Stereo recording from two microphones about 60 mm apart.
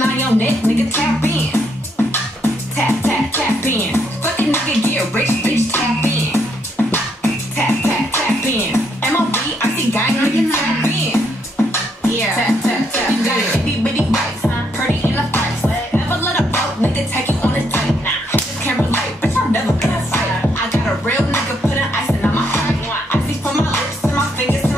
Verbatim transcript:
Marionette, nigga, tap in. Tap, tap, tap in. Fucking nigga, get rich, bitch, tap in. Tap, tap, tap in. M O B, I see gang, nigga, tap in. Yeah. Tap, tap, tap in. You got an itty bitty rice, huh? Pretty in the face. Never let a broke nigga take you on a date. Nah, just can't relate, bitch, I'm never gonna fight. I got a real nigga putting ice in on my heart. Icy from my lips to my fingers.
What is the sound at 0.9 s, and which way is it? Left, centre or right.
Music, left.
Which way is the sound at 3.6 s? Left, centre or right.
Left.